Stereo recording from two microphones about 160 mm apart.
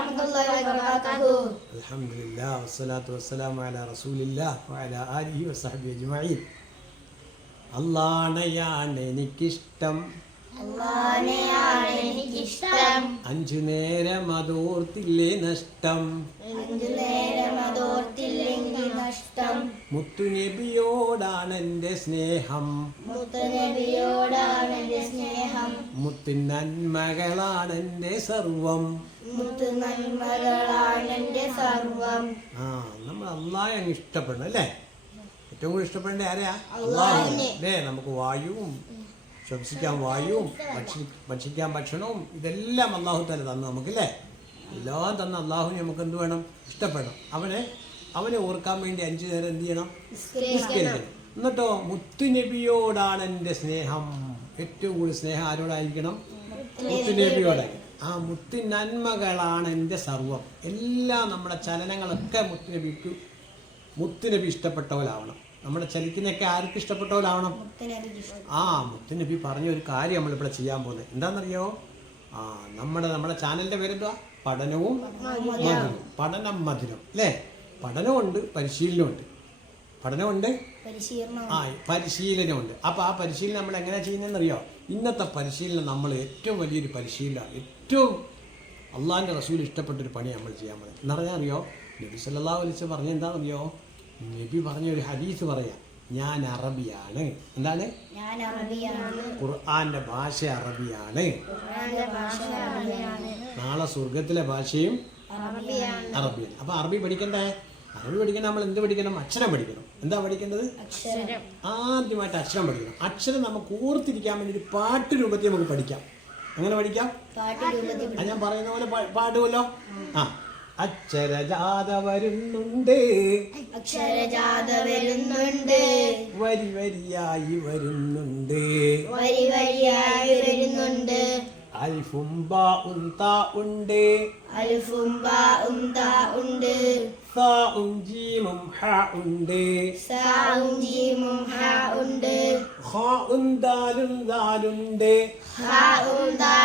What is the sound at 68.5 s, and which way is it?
Speech, 25° right (ahead or behind).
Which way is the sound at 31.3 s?
25° right (ahead or behind).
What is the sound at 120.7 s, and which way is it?
A man's voice, 20° right (ahead or behind).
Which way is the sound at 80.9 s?
40° right (ahead or behind).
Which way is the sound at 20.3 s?
25° right (ahead or behind).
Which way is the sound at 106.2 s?
30° right (ahead or behind).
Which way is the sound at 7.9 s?
25° right (ahead or behind).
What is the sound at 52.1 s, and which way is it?
Speech, 20° right (ahead or behind).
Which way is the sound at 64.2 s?
25° right (ahead or behind).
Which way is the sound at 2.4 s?
20° right (ahead or behind).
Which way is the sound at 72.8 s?
20° right (ahead or behind).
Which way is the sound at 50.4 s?
25° left (ahead or behind).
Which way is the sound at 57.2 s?
30° right (ahead or behind).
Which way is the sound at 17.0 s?
25° right (ahead or behind).